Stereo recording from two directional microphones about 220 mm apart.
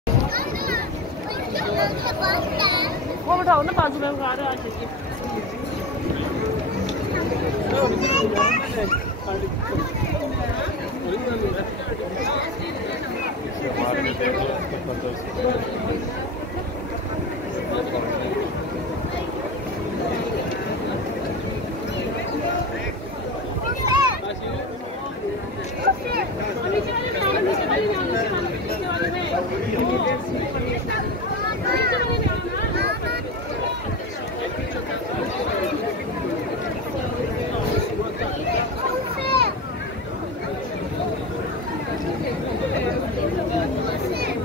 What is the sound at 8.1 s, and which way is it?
A child's voice, 30° left (ahead or behind).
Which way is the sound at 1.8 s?
20° right (ahead or behind).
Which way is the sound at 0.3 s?
40° right (ahead or behind).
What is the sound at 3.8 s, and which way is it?
Speech, 20° left (ahead or behind).